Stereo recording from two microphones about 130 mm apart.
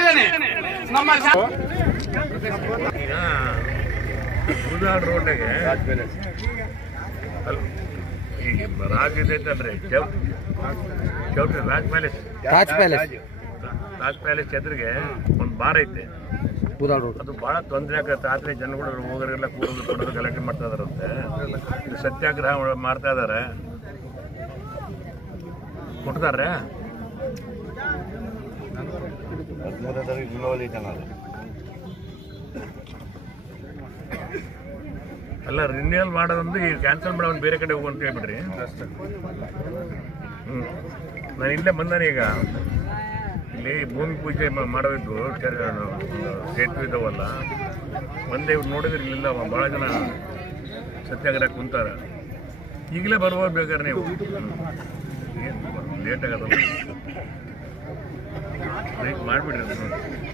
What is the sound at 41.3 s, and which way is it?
Speech, 25° left (ahead or behind).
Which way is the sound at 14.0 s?
30° left (ahead or behind).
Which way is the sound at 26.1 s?
25° left (ahead or behind).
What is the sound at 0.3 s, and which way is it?
Chatter, 20° left (ahead or behind).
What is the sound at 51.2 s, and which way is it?
Speech, 30° left (ahead or behind).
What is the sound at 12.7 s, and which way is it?
A man's voice, 85° left.